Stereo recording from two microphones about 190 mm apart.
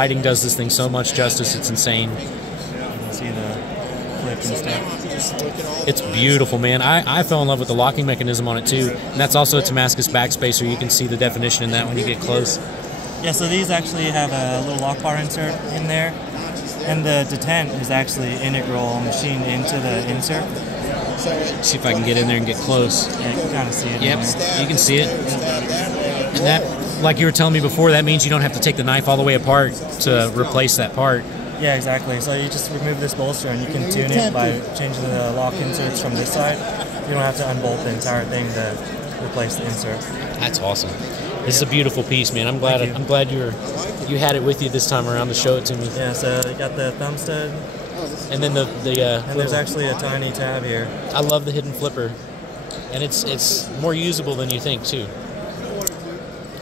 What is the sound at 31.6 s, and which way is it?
Speech, 20° right (ahead or behind).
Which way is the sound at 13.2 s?
10° right (ahead or behind).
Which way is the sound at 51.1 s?
10° left (ahead or behind).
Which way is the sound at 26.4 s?
15° left (ahead or behind).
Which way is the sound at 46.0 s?
15° right (ahead or behind).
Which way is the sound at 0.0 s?
25° left (ahead or behind).